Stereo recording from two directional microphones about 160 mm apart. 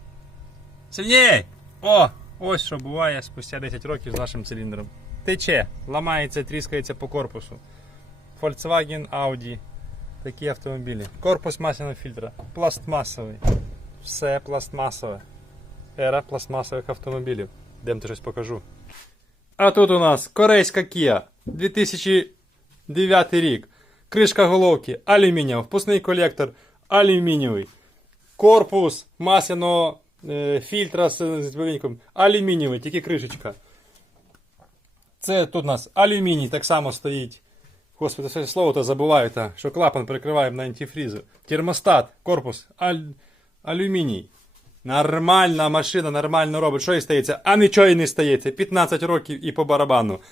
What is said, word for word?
Сильніє! О! Ось що буває спустя десять років з вашим циліндром. Тече, ламається, тріскається по корпусу. Volkswagen, Audi. Такі автомобілі. Корпус масляного фільтра. Пластмасовий. Все пластмасове. Ера пластмасових автомобілів. Йдемте щось покажу. А тут у нас корейська Kia. дві тисячі дев'ятий рік. Кришка головки алюмінієва. Впускний колектор алюмінієвий. Корпус масляного е, фільтра з відповідником алюмінієвий, тільки кришечка. Це тут у нас алюміній так само стоїть. Господи, все слово-то забуваю, та, що клапан перекриваємо на антифрізу. Термостат, корпус, аль... алюміній. Нормальна машина, нормально робить. Що і стається? А нічого і не стається. п'ятнадцять років і по барабану.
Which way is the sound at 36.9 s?
15° right (ahead or behind).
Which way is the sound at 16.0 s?
5° right (ahead or behind).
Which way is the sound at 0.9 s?
Centre (ahead or behind).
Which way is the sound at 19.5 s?
10° left (ahead or behind).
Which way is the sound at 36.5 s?
40° right (ahead or behind).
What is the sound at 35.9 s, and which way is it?
Speech, 15° right (ahead or behind).